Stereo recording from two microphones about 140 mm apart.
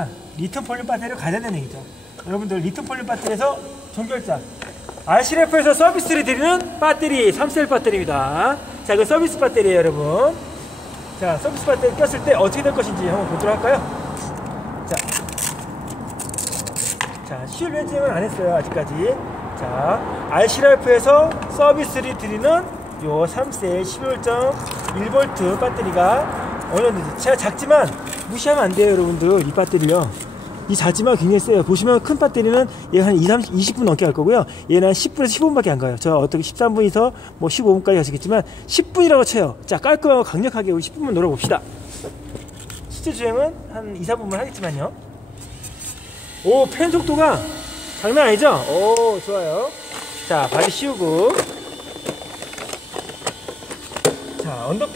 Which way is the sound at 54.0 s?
Centre (ahead or behind).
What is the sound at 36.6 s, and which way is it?
Speech, 25° left (ahead or behind).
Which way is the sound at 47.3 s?
10° right (ahead or behind).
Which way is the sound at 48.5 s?
10° right (ahead or behind).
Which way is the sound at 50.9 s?
10° right (ahead or behind).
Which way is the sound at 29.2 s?
40° left (ahead or behind).